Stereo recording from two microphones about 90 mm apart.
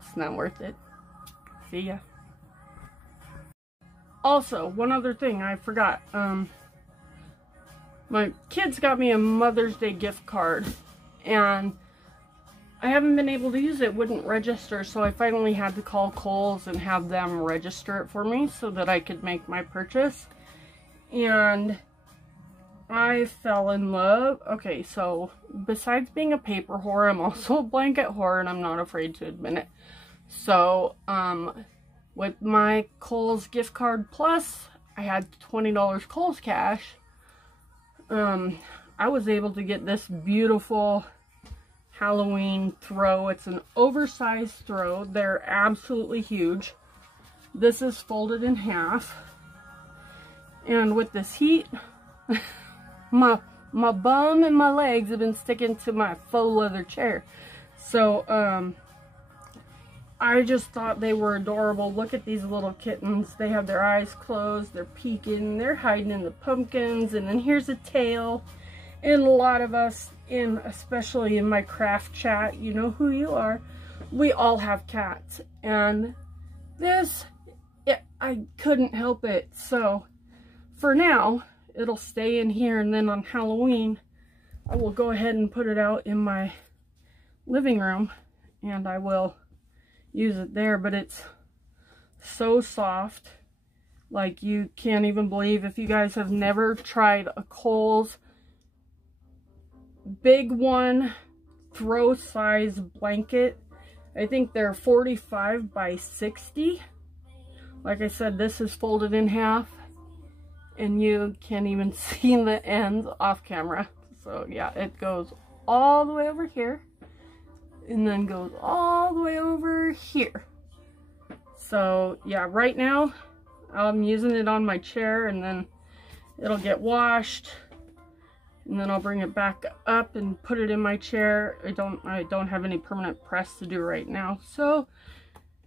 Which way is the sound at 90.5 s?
20° right (ahead or behind).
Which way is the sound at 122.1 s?
5° right (ahead or behind).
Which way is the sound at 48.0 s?
55° right (ahead or behind).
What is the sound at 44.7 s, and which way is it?
Speech, 25° right (ahead or behind).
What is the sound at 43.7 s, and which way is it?
A woman's voice, 60° right (ahead or behind).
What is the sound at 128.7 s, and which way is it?
Speech, 5° right (ahead or behind).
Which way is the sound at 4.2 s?
10° right (ahead or behind).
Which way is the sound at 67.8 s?
10° right (ahead or behind).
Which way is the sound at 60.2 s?
20° right (ahead or behind).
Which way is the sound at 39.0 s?
10° right (ahead or behind).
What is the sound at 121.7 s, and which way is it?
Speech, 20° right (ahead or behind).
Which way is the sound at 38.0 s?
25° right (ahead or behind).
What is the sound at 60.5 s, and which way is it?
Speech, 5° right (ahead or behind).